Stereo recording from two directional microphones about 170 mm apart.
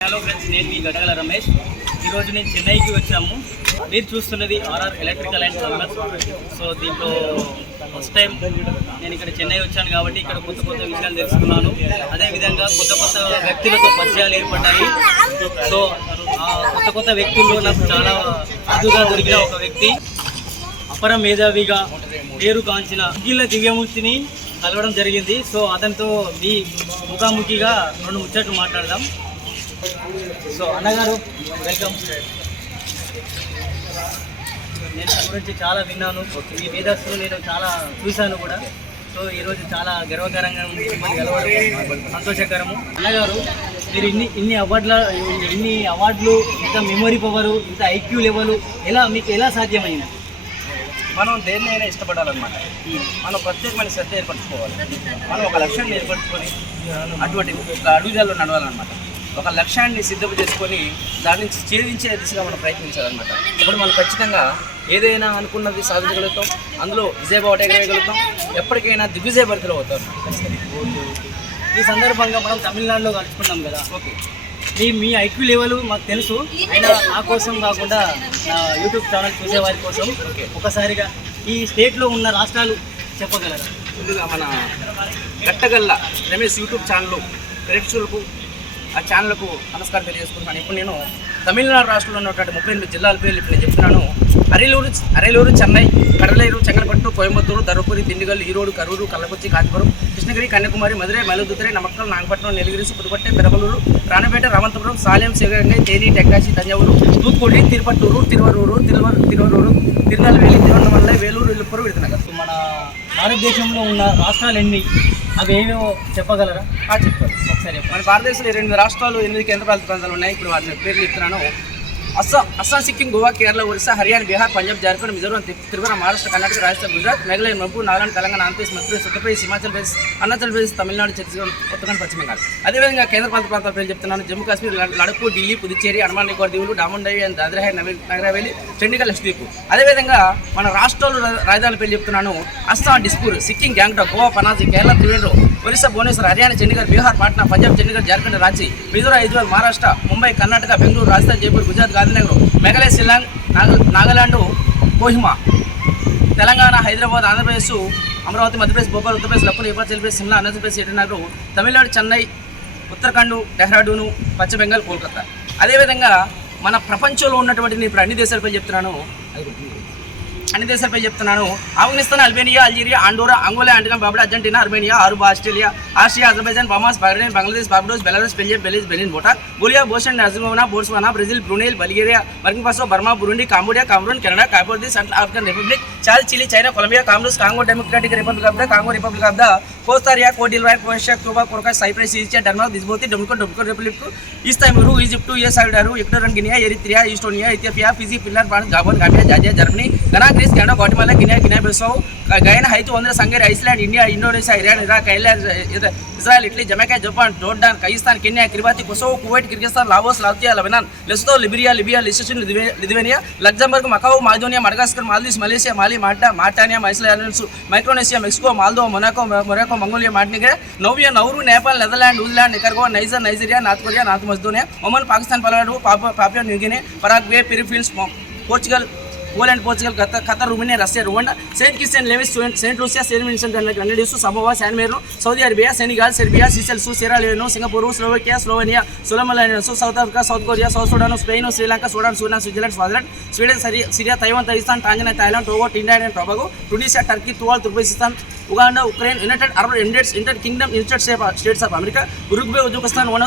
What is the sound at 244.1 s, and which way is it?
Speech, 15° left (ahead or behind).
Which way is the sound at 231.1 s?
25° left (ahead or behind).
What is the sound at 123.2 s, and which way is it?
A man's voice, 15° left (ahead or behind).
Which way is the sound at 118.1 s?
10° left (ahead or behind).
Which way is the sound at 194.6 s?
10° left (ahead or behind).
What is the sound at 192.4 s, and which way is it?
A man's voice, 5° left (ahead or behind).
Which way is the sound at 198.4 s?
5° left (ahead or behind).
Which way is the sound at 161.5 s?
25° left (ahead or behind).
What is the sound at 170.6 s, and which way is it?
A man's voice, 20° left (ahead or behind).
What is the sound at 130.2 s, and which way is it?
A man's voice, 15° left (ahead or behind).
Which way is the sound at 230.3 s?
15° left (ahead or behind).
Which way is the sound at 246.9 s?
15° left (ahead or behind).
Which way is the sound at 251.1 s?
15° left (ahead or behind).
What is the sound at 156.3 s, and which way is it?
Speech, 20° left (ahead or behind).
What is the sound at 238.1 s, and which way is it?
Speech, 15° left (ahead or behind).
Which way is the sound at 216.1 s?
15° left (ahead or behind).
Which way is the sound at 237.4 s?
35° left (ahead or behind).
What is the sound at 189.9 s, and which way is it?
A man's voice, 15° left (ahead or behind).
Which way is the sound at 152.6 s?
25° left (ahead or behind).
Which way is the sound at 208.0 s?
15° left (ahead or behind).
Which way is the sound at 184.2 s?
10° left (ahead or behind).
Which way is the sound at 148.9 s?
20° left (ahead or behind).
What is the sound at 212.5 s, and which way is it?
A man's voice, 15° left (ahead or behind).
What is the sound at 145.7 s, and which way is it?
Speech, 25° left (ahead or behind).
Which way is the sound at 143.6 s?
10° left (ahead or behind).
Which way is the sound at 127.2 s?
15° left (ahead or behind).